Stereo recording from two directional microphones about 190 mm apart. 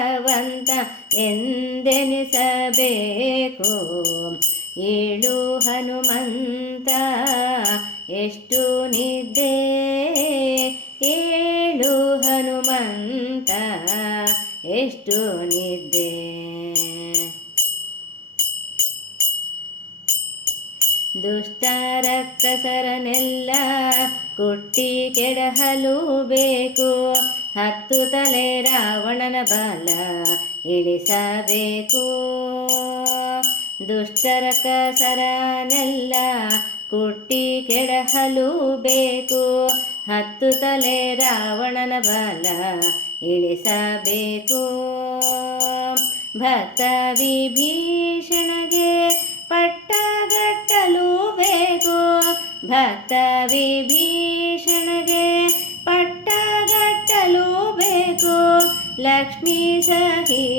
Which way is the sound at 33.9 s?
35° left (ahead or behind).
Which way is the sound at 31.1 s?
35° left (ahead or behind).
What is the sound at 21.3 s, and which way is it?
Music, 35° left (ahead or behind).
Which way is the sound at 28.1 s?
35° left (ahead or behind).